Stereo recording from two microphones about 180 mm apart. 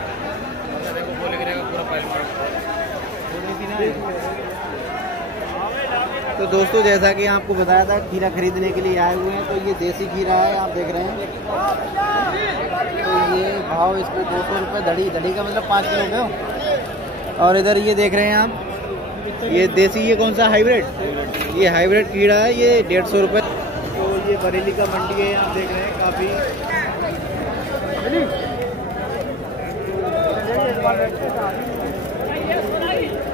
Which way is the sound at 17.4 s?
30° right (ahead or behind).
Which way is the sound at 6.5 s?
85° right.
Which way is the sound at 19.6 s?
85° right.